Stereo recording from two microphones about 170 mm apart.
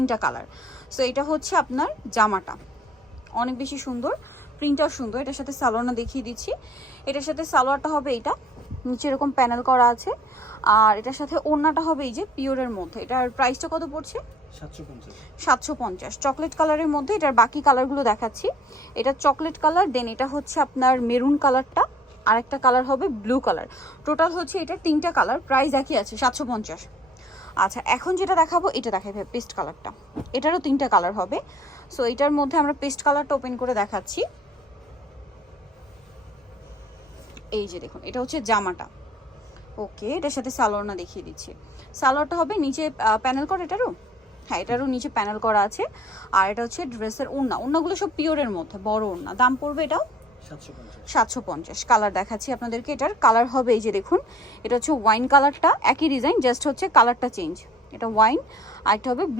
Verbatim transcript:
তিনটা colour. So এটা হচ্ছে আপনার জামাটা, অনেক বেশি সুন্দর, প্রিন্টটাও সুন্দর। এটার সাথে সালোয়ারটা দেখিয়ে দিচ্ছি। এটার সাথে সালোয়ারটা হবে এইটা, নিচে এরকম প্যানেল করা আছে, আর এটার সাথে ওড়নাটা হবে এই যে পিওরের মধ্যে। এটার প্রাইসটা কত পড়ছে? সাতশো পঞ্চাশ। চকলেট কালারের মধ্যে। এটার বাকি কালারগুলো দেখাচ্ছি। এটা চকলেট কালার, দেন এটা হচ্ছে আপনার মেরুন কালারটা, আর একটা কালার হবে ব্লু কালার। টোটাল হচ্ছে এটা তিনটা কালার, প্রাইস একই আছে সাতশো পঞ্চাশ। আচ্ছা, এখন যেটা দেখাবো এটা দেখাই ভাই পেস্ট কালারটা। এটারও তিনটা কালার হবে। সো এটার মধ্যে আমরা পেস্ট কালারটা ওপেন করে দেখাচ্ছি। এই যে দেখুন, এটা হচ্ছে জামাটা। ওকে, এটার সাথে সালোয়ারটা দেখিয়ে দিচ্ছি। সালোয়ারটা হবে নিচে প্যানেল করা, এটারও হ্যাঁ এটারও নিচে প্যানেল করা আছে। আর এটা হচ্ছে ড্রেসের ওড়না। ওড়নাগুলো সব পিওরের মধ্যে, বড় ওড়না। দাম পড়বে এটাও সাতশো পঞ্চাশ। কালার দেখাচ্ছি আপনাদেরকে। এটার কালার হবে এই যে দেখুন, এটা হচ্ছে ওয়াইন কালারটা, একই ডিজাইন, জাস্ট হচ্ছে কালারটা চেঞ্জ। এটা ওয়াইন, আর এটা হবে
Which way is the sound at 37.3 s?
20° left (ahead or behind).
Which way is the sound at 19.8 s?
15° left (ahead or behind).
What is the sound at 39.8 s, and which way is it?
A woman's voice, 20° left (ahead or behind).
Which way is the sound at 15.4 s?
15° left (ahead or behind).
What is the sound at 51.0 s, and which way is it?
A woman's voice, 20° left (ahead or behind).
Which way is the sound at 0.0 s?
20° left (ahead or behind).